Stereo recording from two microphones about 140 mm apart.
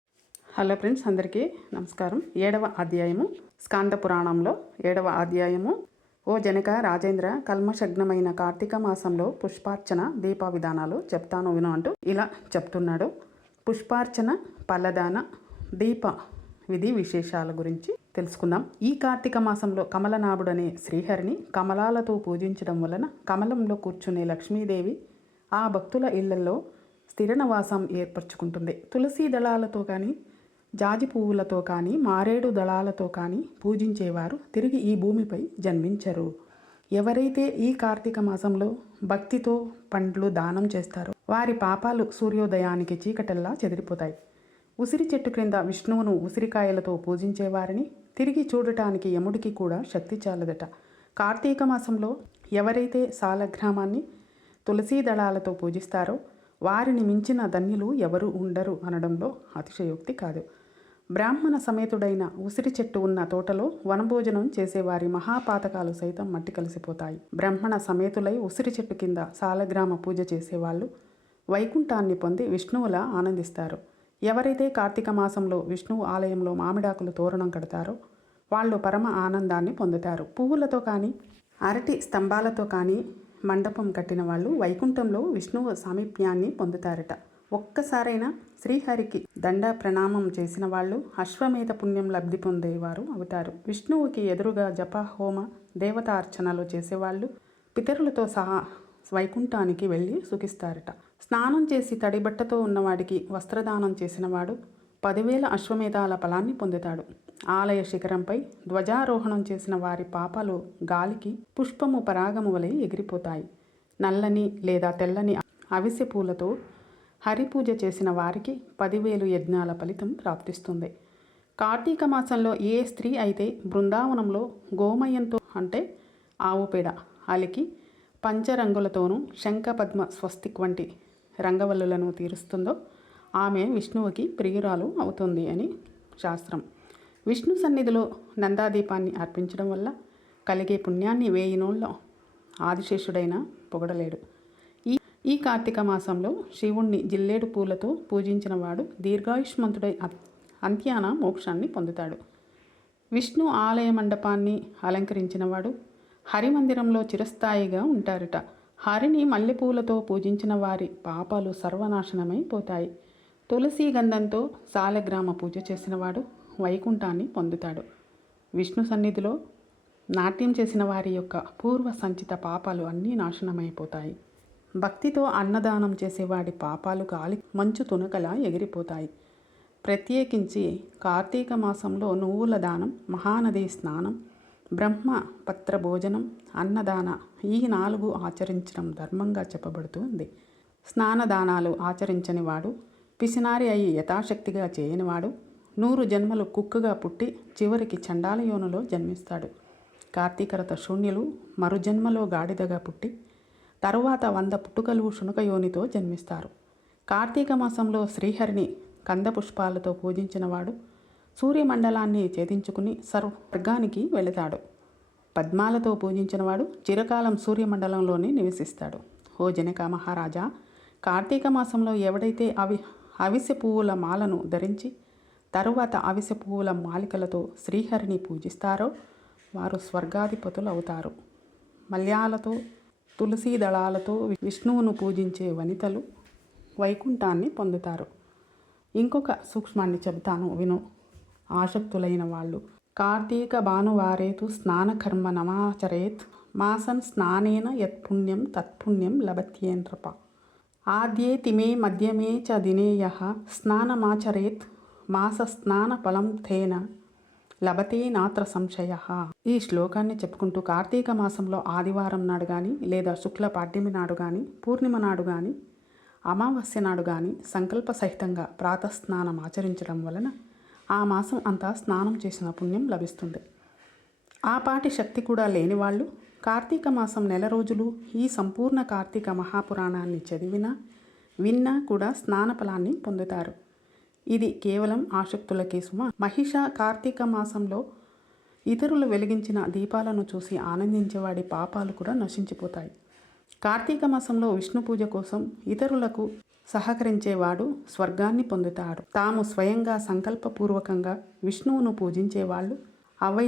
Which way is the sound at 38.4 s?
10° left (ahead or behind).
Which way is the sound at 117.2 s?
Centre (ahead or behind).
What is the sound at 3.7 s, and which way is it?
A woman's voice, 10° left (ahead or behind).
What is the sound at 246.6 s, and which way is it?
Speech, 40° right (ahead or behind).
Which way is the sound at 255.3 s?
40° right (ahead or behind).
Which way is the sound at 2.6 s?
10° right (ahead or behind).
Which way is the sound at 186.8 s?
Centre (ahead or behind).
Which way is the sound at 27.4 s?
10° left (ahead or behind).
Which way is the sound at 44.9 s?
10° left (ahead or behind).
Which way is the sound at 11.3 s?
10° right (ahead or behind).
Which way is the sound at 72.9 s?
5° left (ahead or behind).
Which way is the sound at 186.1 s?
35° right (ahead or behind).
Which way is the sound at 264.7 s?
25° right (ahead or behind).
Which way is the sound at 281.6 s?
5° left (ahead or behind).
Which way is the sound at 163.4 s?
10° right (ahead or behind).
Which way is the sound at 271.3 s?
20° right (ahead or behind).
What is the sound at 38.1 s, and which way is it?
Speech, 15° right (ahead or behind).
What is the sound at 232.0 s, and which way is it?
A woman's voice, centre (ahead or behind).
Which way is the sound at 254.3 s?
5° right (ahead or behind).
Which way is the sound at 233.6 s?
Centre (ahead or behind).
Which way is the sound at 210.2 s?
5° right (ahead or behind).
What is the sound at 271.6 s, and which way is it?
Speech, 5° left (ahead or behind).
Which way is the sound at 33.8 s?
10° left (ahead or behind).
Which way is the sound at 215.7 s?
5° right (ahead or behind).